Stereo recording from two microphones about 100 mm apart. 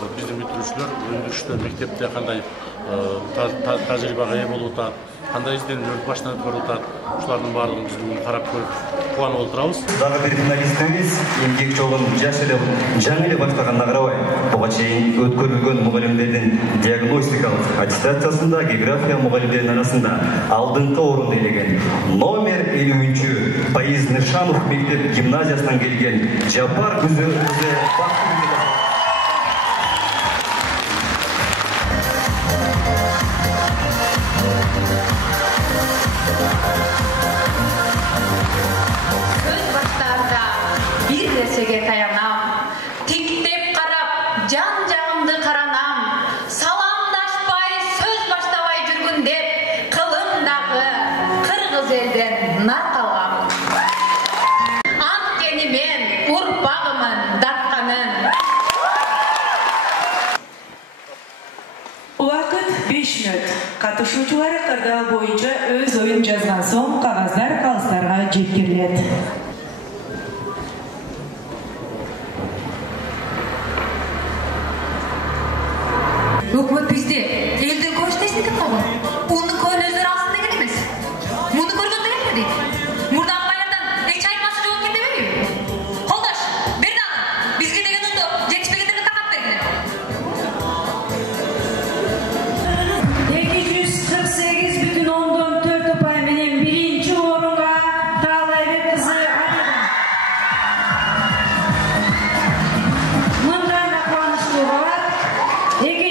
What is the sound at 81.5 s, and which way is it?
Gargling, 35° right (ahead or behind).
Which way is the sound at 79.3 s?
35° right (ahead or behind).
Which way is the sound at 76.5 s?
35° right (ahead or behind).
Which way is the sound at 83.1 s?
35° right (ahead or behind).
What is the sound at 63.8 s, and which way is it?
Speech, 30° left (ahead or behind).